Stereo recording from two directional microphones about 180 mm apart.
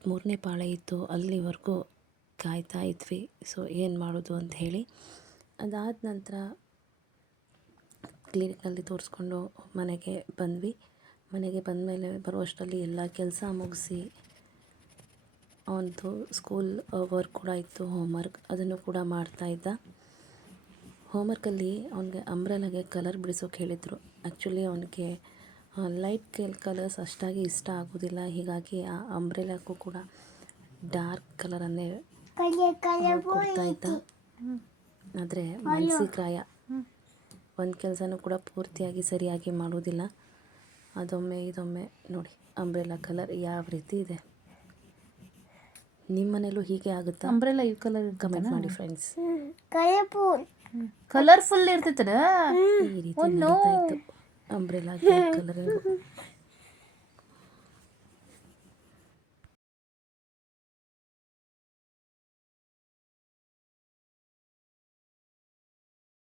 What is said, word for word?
ಮೂರನೇ ಪಾಳೆ ಇತ್ತು, ಅಲ್ಲಿವರೆಗೂ ಕಾಯ್ತಾ ಇದ್ವಿ. ಸೊ ಏನು ಮಾಡೋದು ಅಂತ ಹೇಳಿ ಅದಾದ ನಂತರ ಕ್ಲಿನಿಕ್ನಲ್ಲಿ ತೋರಿಸ್ಕೊಂಡು ಮನೆಗೆ ಬಂದ್ವಿ. ಮನೆಗೆ ಬಂದಮೇಲೆ ಬರುವಷ್ಟರಲ್ಲಿ ಎಲ್ಲ ಕೆಲಸ ಮುಗಿಸಿ ಅವನದು ಸ್ಕೂಲ್ ವರ್ಕ್ ಕೂಡ ಇತ್ತು, ಹೋಮ್ವರ್ಕ್, ಅದನ್ನು ಕೂಡ ಮಾಡ್ತಾಯಿದ್ದ. ಹೋಮ್ವರ್ಕಲ್ಲಿ ಅವನಿಗೆ ಅಂಬ್ರೆಲಾಗೆ ಕಲರ್ ಬಿಡಿಸೋಕೆ ಹೇಳಿದರು. ಆ್ಯಕ್ಚುಲಿ ಅವನಿಗೆ ಲೈಟ್ ಕಲರ್ಸ್ ಅಷ್ಟಾಗಿ ಇಷ್ಟ ಆಗೋದಿಲ್ಲ, ಹೀಗಾಗಿ ಆ ಅಂಬ್ರೆಲಾಕ್ಕೂ ಕೂಡ ಡಾರ್ಕ್ ಕಲರನ್ನೇ ಕೊಡ್ತಾಯಿದ್ದ. ಆದರೆ ಮಾನಸಿಕರಾಯ ಒಂದು ಕೆಲಸನೂ ಕೂಡ ಪೂರ್ತಿಯಾಗಿ ಸರಿಯಾಗಿ ಮಾಡೋದಿಲ್ಲ. ಅದೊಮ್ಮೆ ಇದೊಮ್ಮೆ ನೋಡಿ ಅಂಬ್ರೆಲಾ ಕಲರ್ ಯಾವ ರೀತಿ ಇದೆ. ನಿಮ್ಮ ಮನೇಲೂ ಹೀಗೆ ಆಗುತ್ತಾ? ಅಂಬ್ರೆಲಾ ಈ ಕಲರ್ ಕಮೆಂಟ್ ಮಾಡಿ ಫ್ರೆಂಡ್ಸ್. ಕಲರ್ಫುಲ್ ಇರ್ತೈತದ ಈ ರೀತಿ ನಡೀತಾ ಇತ್ತು ಅಂಬ್ರೆಲಾ ಕಲರ್.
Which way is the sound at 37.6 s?
25° right (ahead or behind).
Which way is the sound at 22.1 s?
25° right (ahead or behind).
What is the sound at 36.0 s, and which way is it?
Speech, 25° right (ahead or behind).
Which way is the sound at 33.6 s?
20° right (ahead or behind).